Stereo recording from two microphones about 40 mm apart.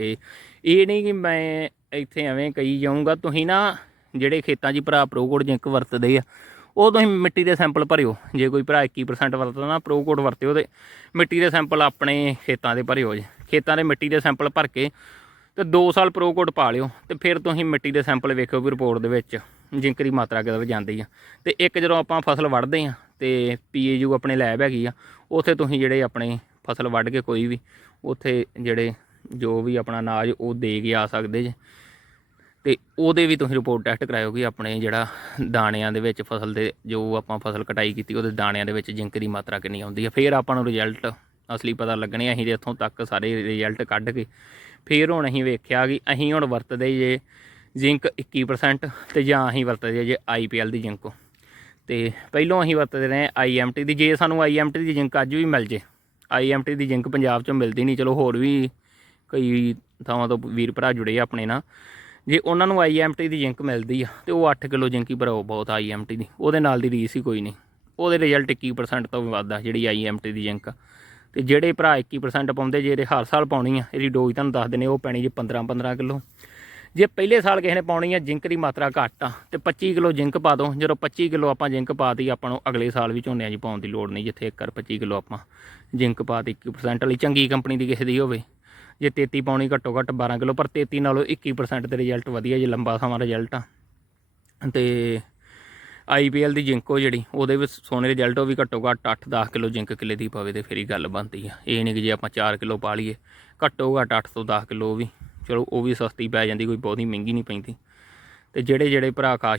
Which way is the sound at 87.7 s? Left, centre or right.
Centre.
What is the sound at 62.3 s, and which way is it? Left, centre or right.
Speech, right.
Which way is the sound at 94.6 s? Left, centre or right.
Right.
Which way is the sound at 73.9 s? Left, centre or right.
Centre.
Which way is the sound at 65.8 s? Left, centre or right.
Centre.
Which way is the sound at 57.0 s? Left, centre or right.
Centre.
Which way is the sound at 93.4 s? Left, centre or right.
Right.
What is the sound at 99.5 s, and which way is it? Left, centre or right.
Speech, centre.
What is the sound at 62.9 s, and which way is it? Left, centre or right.
Speech, right.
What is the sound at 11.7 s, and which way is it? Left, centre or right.
Speech, centre.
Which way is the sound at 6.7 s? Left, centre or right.
Right.